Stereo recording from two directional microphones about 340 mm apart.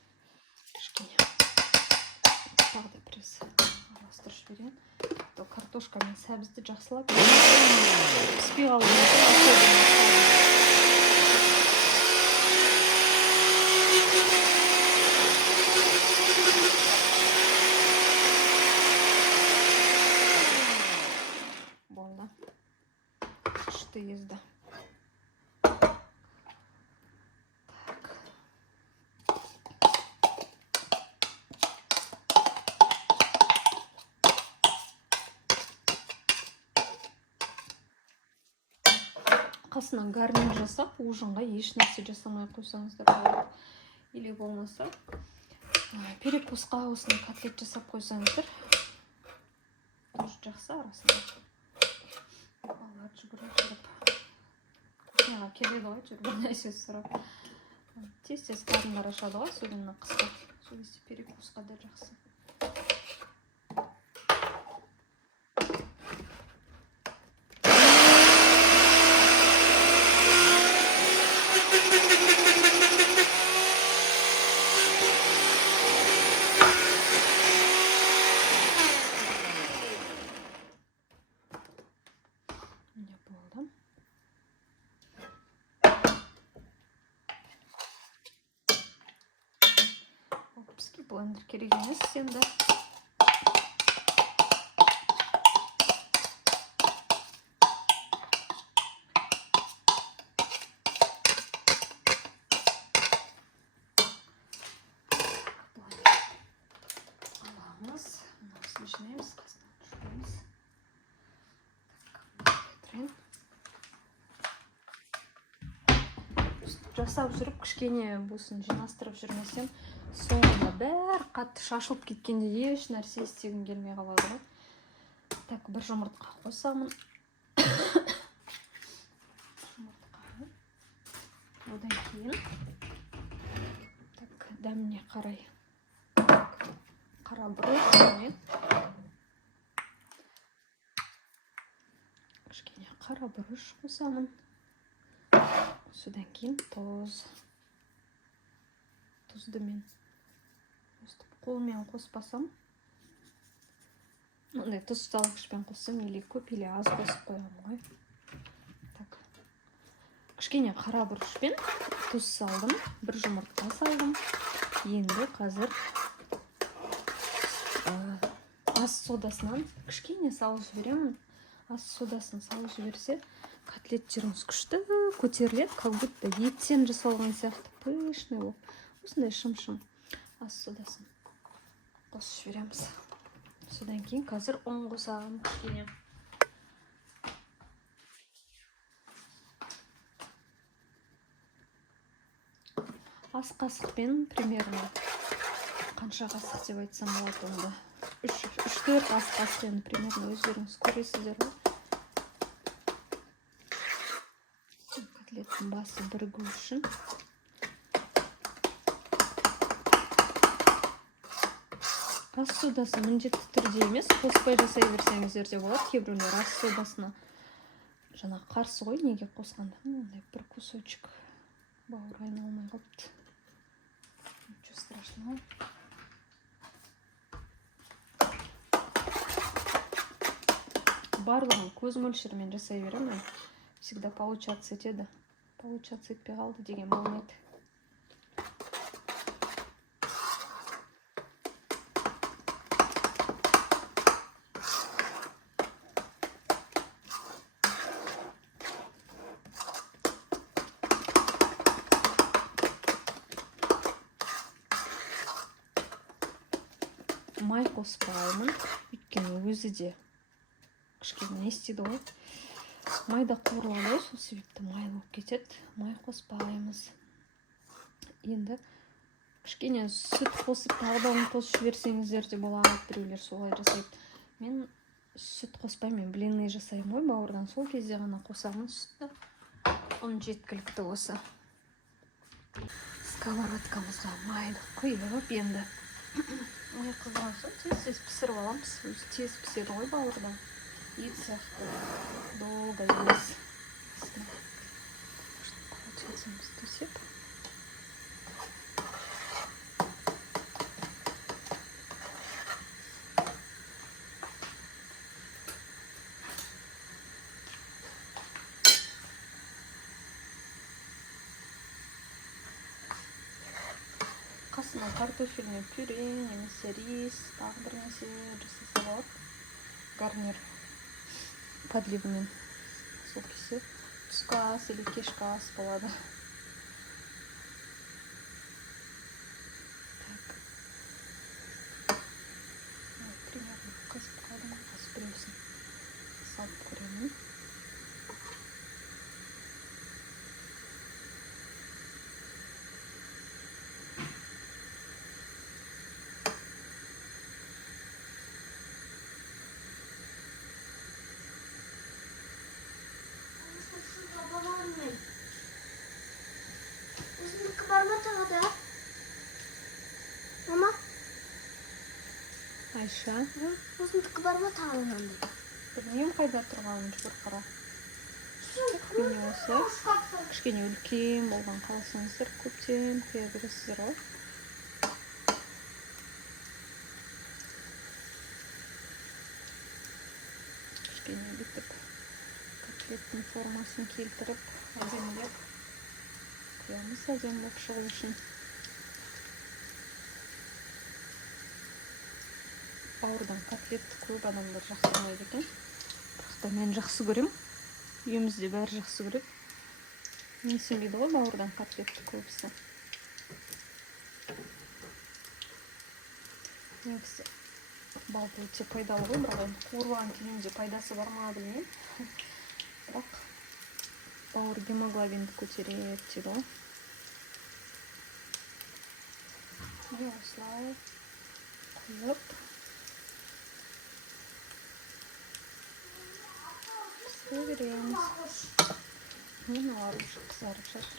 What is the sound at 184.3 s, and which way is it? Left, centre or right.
Speech, centre.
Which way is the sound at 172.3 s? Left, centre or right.
Right.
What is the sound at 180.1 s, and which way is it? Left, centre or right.
Finger snapping, centre.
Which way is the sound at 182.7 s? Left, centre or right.
Right.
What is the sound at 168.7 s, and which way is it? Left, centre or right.
Speech, centre.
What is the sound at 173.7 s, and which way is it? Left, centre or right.
Speech, centre.